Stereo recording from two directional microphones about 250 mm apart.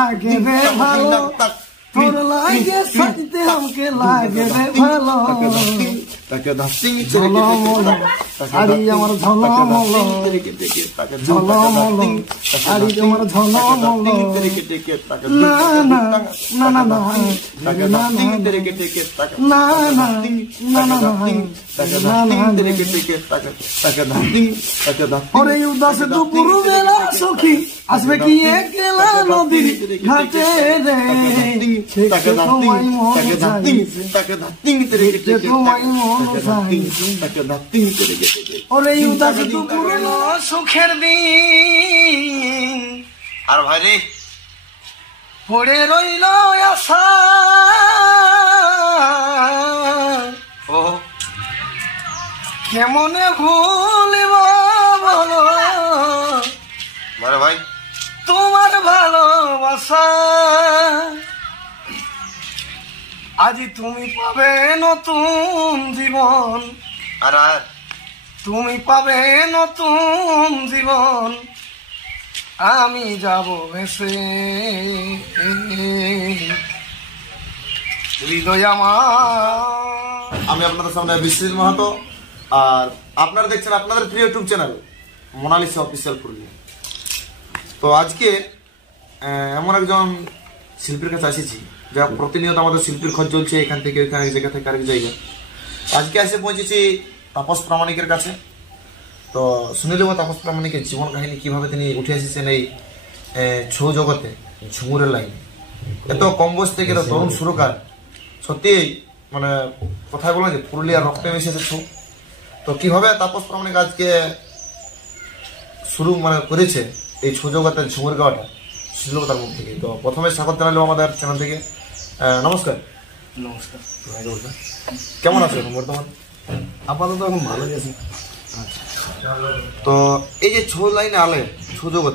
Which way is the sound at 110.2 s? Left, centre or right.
Centre.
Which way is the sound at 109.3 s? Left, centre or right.
Centre.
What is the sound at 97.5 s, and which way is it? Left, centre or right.
Speech, centre.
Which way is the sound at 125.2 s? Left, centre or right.
Centre.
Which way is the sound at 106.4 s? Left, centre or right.
Centre.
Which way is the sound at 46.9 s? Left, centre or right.
Centre.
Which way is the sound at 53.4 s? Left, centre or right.
Left.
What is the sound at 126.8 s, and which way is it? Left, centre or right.
Speech, centre.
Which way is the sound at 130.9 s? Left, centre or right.
Centre.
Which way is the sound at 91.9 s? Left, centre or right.
Left.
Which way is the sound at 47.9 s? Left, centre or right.
Left.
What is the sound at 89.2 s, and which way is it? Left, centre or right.
A man's voice, left.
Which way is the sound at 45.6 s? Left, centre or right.
Left.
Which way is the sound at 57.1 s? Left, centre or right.
Left.